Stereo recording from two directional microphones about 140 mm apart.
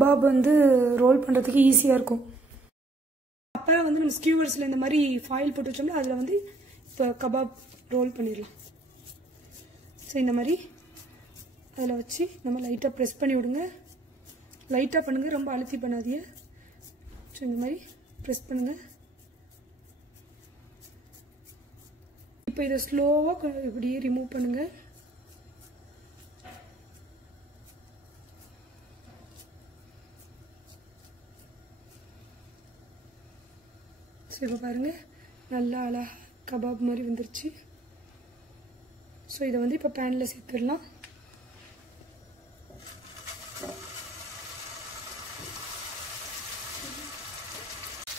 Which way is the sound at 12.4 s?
65° right (ahead or behind).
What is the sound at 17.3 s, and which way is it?
A woman's voice, 70° right (ahead or behind).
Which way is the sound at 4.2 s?
55° right (ahead or behind).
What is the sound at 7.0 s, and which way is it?
A woman's voice, 55° right (ahead or behind).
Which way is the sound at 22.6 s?
85° right.